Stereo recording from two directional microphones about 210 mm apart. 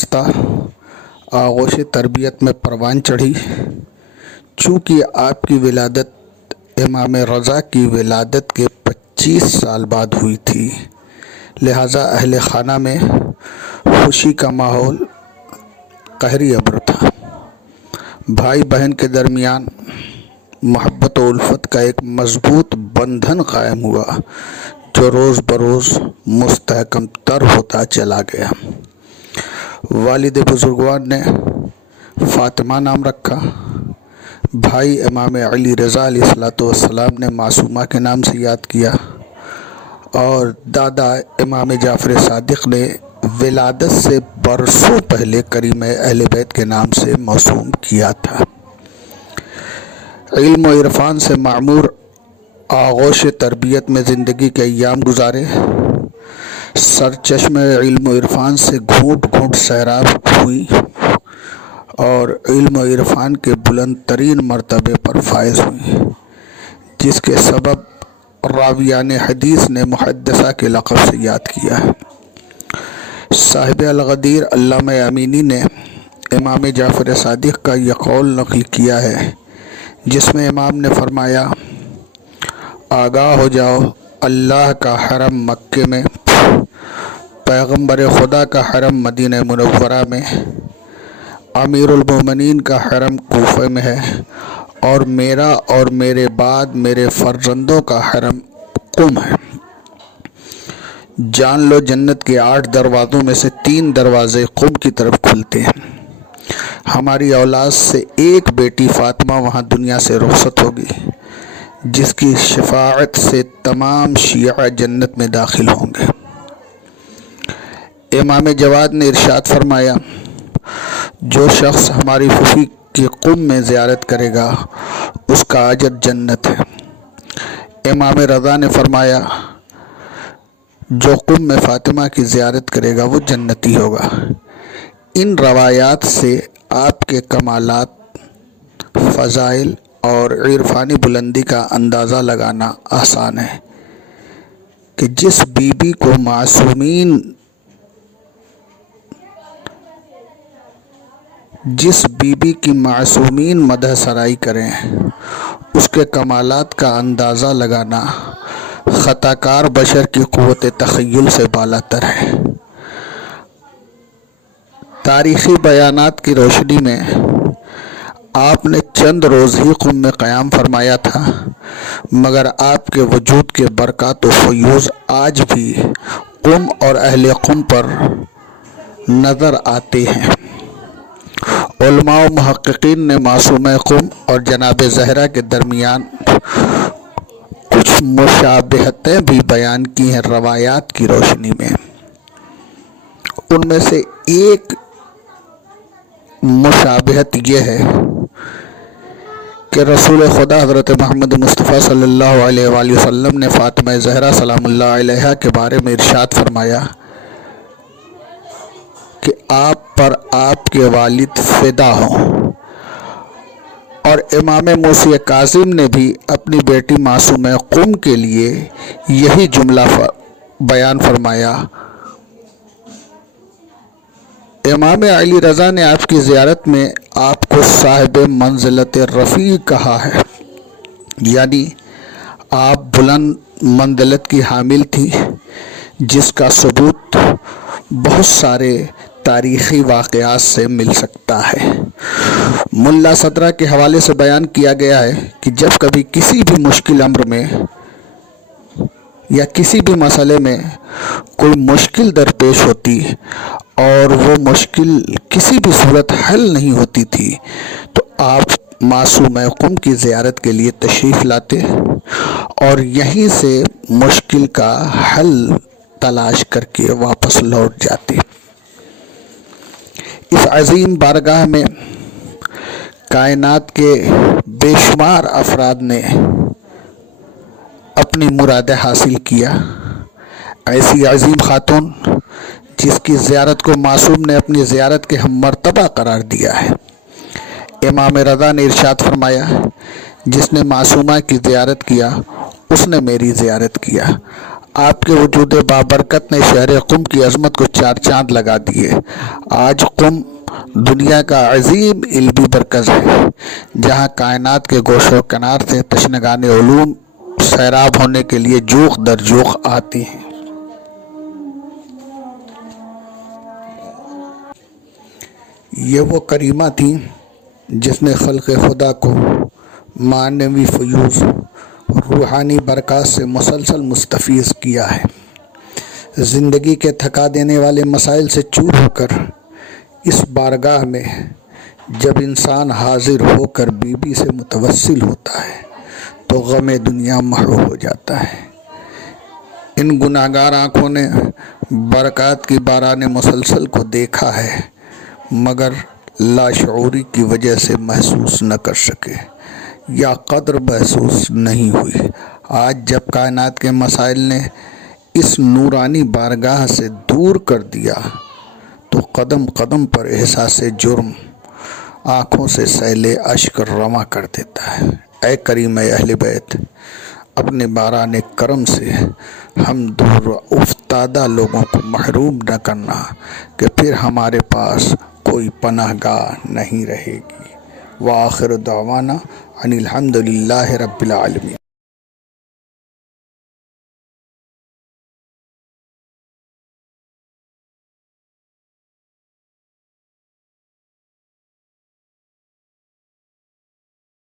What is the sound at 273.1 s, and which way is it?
Speech, 55° left (ahead or behind).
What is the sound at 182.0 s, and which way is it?
Speech, 55° left (ahead or behind).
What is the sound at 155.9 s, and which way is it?
Speech, 55° left (ahead or behind).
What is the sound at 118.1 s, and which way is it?
Speech, 55° left (ahead or behind).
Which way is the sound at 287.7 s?
55° left (ahead or behind).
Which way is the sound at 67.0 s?
55° left (ahead or behind).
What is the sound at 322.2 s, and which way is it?
A man's voice, 55° left (ahead or behind).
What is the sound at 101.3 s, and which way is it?
Speech, 55° left (ahead or behind).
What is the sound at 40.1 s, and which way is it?
Speech, 55° left (ahead or behind).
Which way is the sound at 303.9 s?
55° left (ahead or behind).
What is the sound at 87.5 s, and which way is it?
Speech, 55° left (ahead or behind).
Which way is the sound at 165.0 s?
55° left (ahead or behind).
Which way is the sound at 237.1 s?
55° left (ahead or behind).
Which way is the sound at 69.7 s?
55° left (ahead or behind).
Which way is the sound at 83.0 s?
55° left (ahead or behind).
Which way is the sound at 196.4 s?
50° left (ahead or behind).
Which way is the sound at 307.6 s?
55° left (ahead or behind).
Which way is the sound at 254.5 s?
55° left (ahead or behind).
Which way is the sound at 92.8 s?
55° left (ahead or behind).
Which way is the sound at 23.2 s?
55° left (ahead or behind).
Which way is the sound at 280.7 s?
55° left (ahead or behind).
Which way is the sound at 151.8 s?
55° left (ahead or behind).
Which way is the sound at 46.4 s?
55° left (ahead or behind).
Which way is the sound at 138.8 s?
55° left (ahead or behind).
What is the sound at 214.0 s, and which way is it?
A man's voice, 55° left (ahead or behind).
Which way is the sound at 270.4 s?
55° left (ahead or behind).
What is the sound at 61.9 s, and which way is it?
Speech, 55° left (ahead or behind).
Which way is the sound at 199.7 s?
55° left (ahead or behind).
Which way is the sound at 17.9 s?
55° left (ahead or behind).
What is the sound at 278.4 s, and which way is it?
Speech, 55° left (ahead or behind).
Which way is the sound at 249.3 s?
55° left (ahead or behind).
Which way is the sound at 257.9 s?
55° left (ahead or behind).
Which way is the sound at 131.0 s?
55° left (ahead or behind).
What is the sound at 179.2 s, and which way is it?
Speech, 55° left (ahead or behind).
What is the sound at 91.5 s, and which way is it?
Speech, 55° left (ahead or behind).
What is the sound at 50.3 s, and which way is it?
A man's voice, 55° left (ahead or behind).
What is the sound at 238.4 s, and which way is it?
Speech, 55° left (ahead or behind).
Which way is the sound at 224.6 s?
55° left (ahead or behind).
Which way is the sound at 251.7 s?
55° left (ahead or behind).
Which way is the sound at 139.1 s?
55° left (ahead or behind).